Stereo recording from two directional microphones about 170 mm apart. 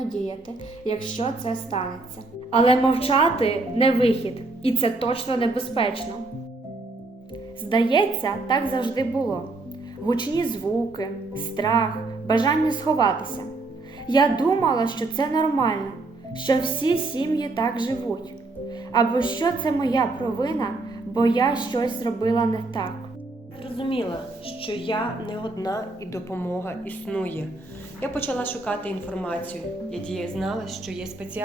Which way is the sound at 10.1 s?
25° left (ahead or behind).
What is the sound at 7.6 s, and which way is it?
Speech, 30° left (ahead or behind).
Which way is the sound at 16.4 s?
25° left (ahead or behind).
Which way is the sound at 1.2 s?
40° left (ahead or behind).